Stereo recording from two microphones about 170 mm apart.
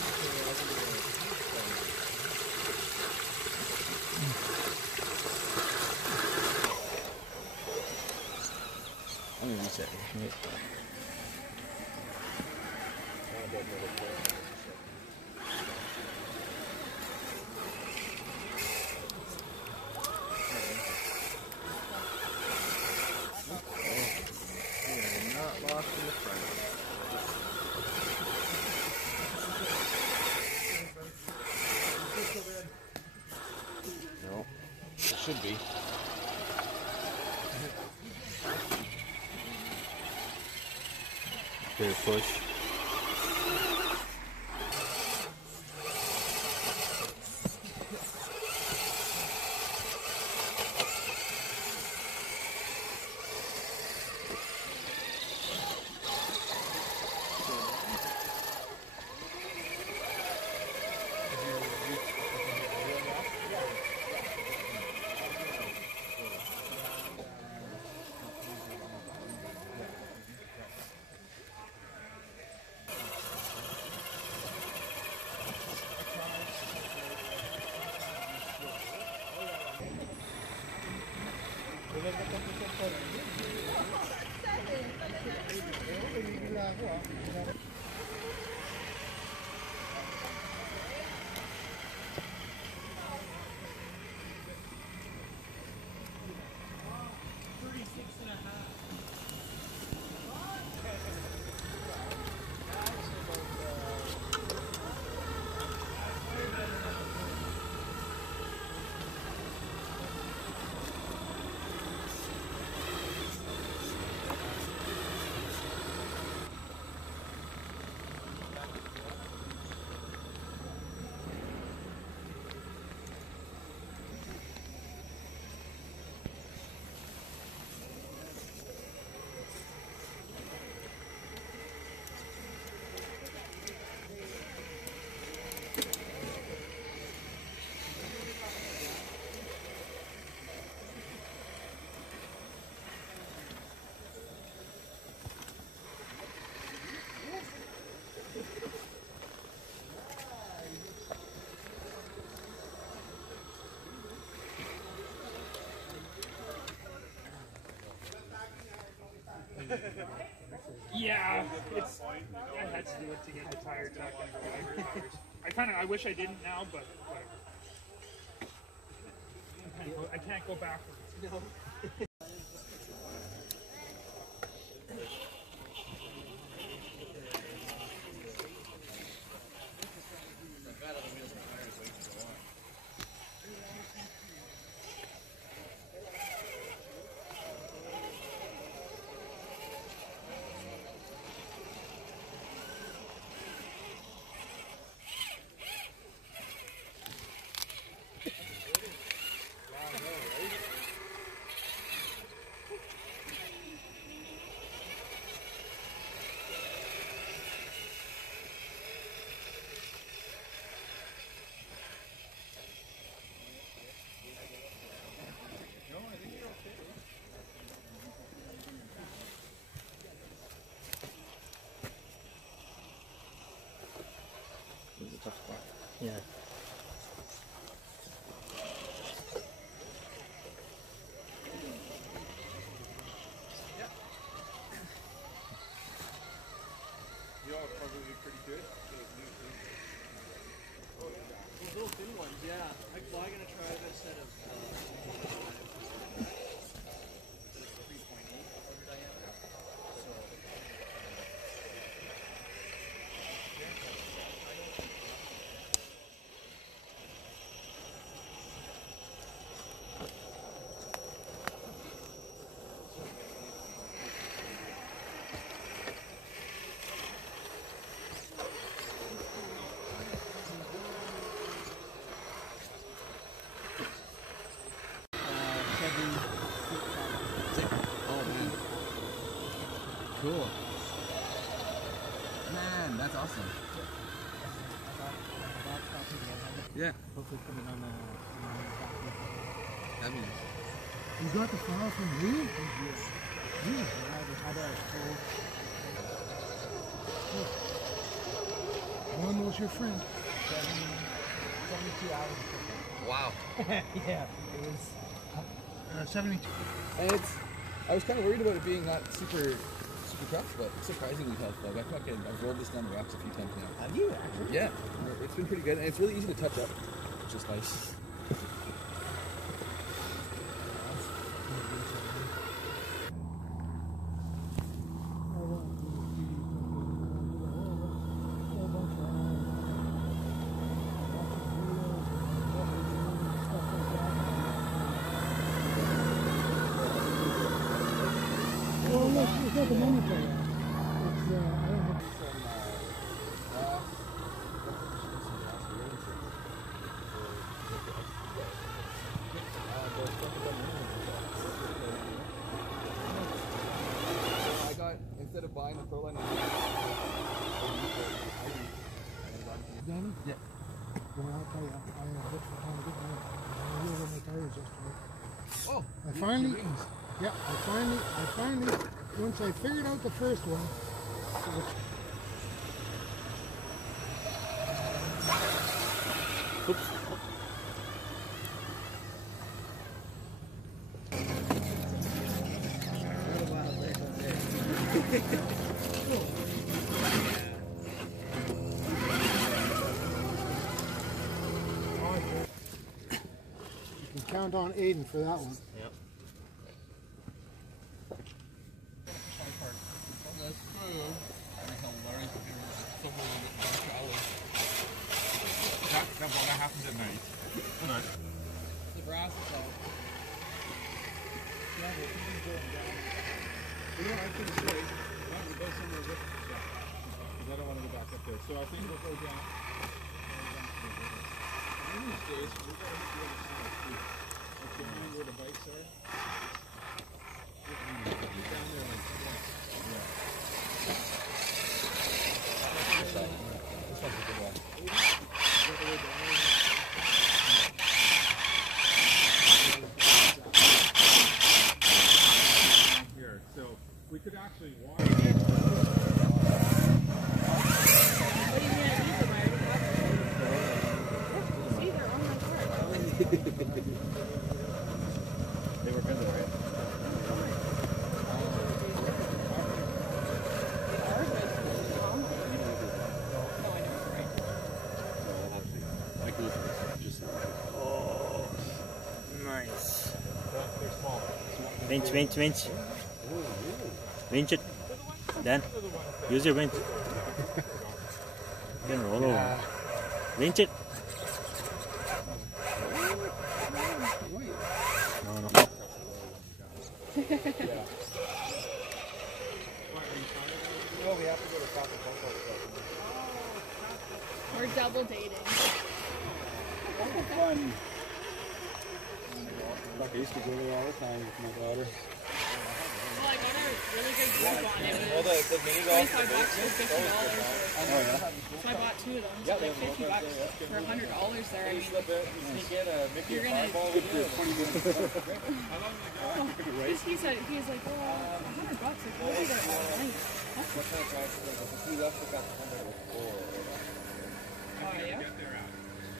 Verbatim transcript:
Oh, bisa ini. No, it should be. Fair push. Yeah, it's. I had to do it to get the tire tuck and whatever. I kind of. I wish I didn't now, but whatever. I can't go, I can't go backwards. No. Tough spot. Yeah. Yeah. You all are probably pretty good. Those little thin ones, yeah. I'm probably gonna try this set of uh, three point eight over diameter. So. Oh man. Cool. Man, that's awesome. Yeah. Hopefully coming on the That'd be nice. You got the file from me? Yes. Yeah. How about it? One was your friend. seventy-two hours. Wow. Yeah, it was uh, seventy-two. And it's, I was kind of worried about it being not super, super tough, but it's surprisingly tough. Like I fucking, I've rolled this down the rocks a few times now. Have you actually? Yeah, it's been pretty good, and it's really easy to touch up, which is nice. It's not the moment for that. It's, uh, I don't have some, uh, I got, instead of buying the Proline, Danny? Yeah. Well, I'll tell you, I looked for time to get my, I wheeled on my tires yesterday. Oh! I finally, yeah, I finally, I finally, once I figured out the first one, oops. You can count on Aiden for that one. Yep. That's true. That's hilarious. That, that, well, that happens at night. No. The brass is out. Yeah, we're keeping going down. You know, I can say, why don't we go somewhere with it? Yeah. Because I don't want to go back up there. So I think we'll go down. One of these days, we're going to hit the other side too. Like behind where the bikes are. Get down there like that. Yeah. This one's a good one. Here, so we could actually walk. What do you mean? See, they're on my car. They were good, right? Winch, winch, winch. Winch it. Dan, use your winch. You can roll over. Winch it. No, no. Well, we have to go to Taco Bell. We're double dating. That's fun. Like I used to go there all the time with my daughter. Well, I got a really good group on it. Well, the, the mini golf bucks for fifty dollars. Oh, yeah. So I bought two of them. So like fifty bucks for a hundred dollars there. I mean, you're gonna. Because he said he's like, well, a hundred bucks. Like, what is that? What kind of price is it? He left the cup hundred before. Oh yeah.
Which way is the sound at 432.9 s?
5° right (ahead or behind).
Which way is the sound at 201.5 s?
75° right (ahead or behind).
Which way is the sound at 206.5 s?
65° right (ahead or behind).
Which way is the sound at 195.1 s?
55° right (ahead or behind).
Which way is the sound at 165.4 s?
35° left (ahead or behind).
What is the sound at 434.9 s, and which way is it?
Drill, 5° right (ahead or behind).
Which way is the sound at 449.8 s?
5° right (ahead or behind).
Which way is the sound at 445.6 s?
15° right (ahead or behind).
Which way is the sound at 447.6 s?
10° right (ahead or behind).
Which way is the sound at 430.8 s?
65° right (ahead or behind).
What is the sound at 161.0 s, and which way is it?
Speech, 40° left (ahead or behind).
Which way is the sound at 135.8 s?
65° left (ahead or behind).